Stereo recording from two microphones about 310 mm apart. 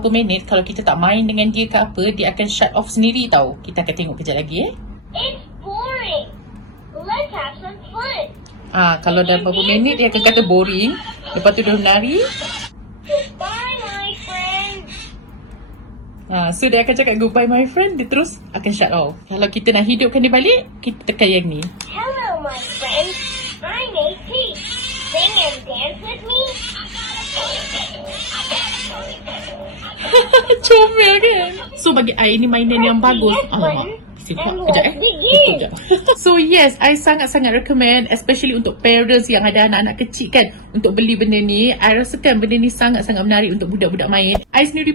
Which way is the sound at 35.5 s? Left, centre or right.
Right.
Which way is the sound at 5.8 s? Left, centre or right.
Centre.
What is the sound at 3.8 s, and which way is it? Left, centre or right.
A woman's voice, centre.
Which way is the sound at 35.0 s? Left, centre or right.
Centre.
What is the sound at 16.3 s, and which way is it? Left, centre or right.
A woman's voice, right.